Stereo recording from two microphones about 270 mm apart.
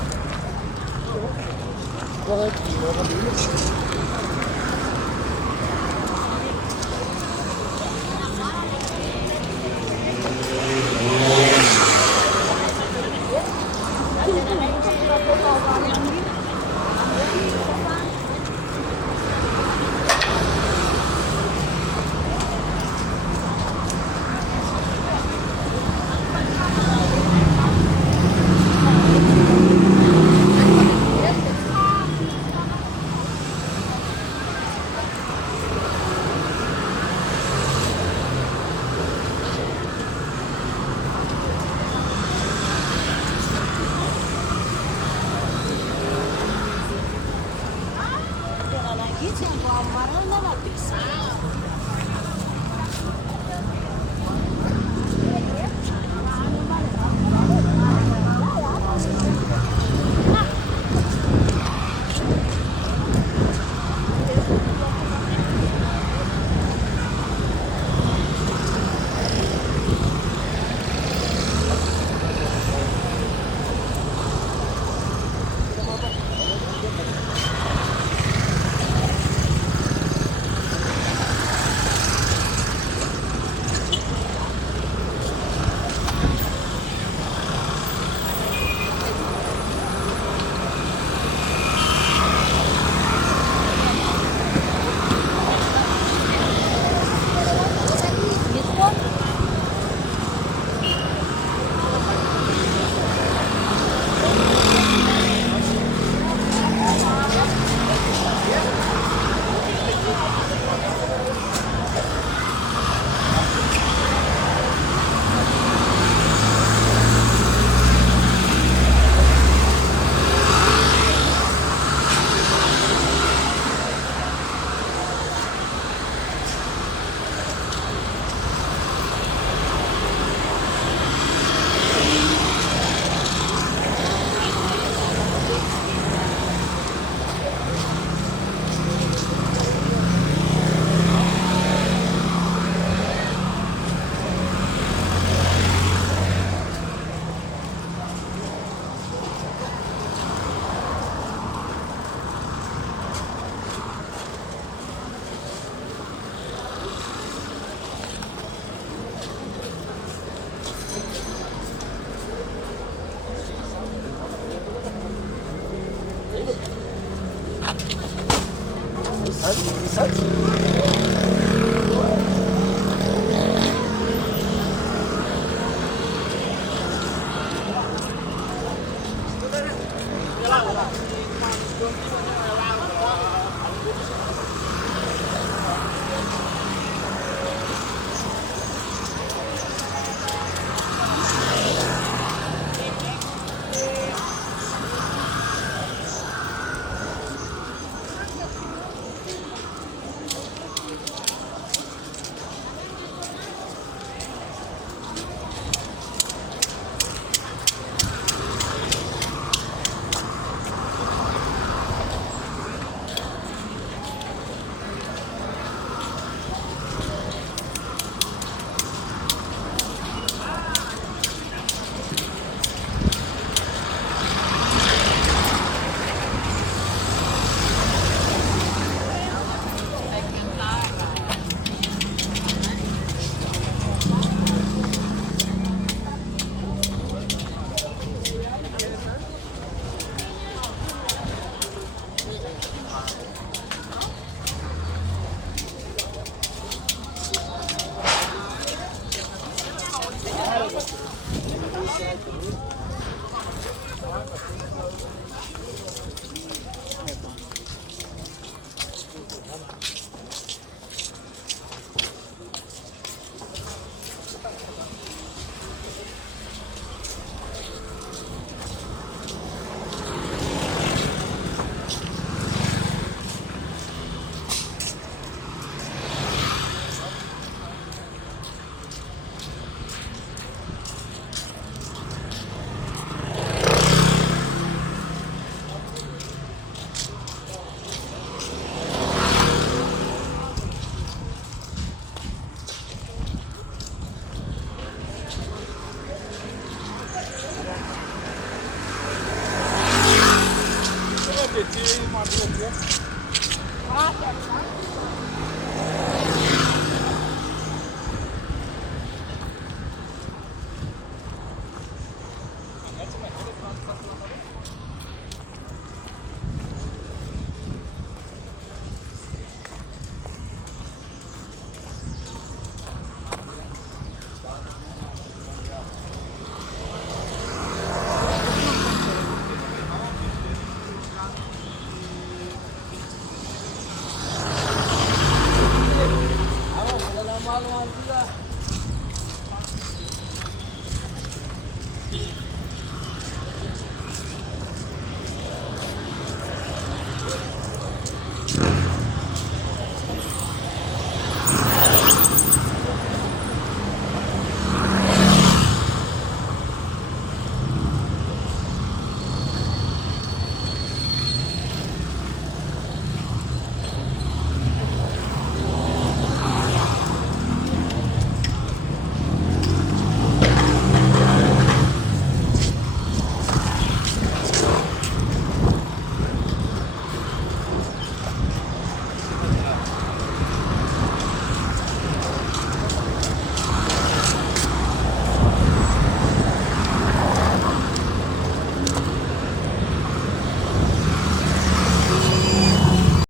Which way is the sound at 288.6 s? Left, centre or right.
Right.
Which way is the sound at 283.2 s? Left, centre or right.
Centre.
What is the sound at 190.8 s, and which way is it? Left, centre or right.
Vehicle, left.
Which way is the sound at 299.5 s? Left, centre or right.
Centre.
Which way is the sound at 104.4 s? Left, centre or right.
Left.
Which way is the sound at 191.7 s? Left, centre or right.
Centre.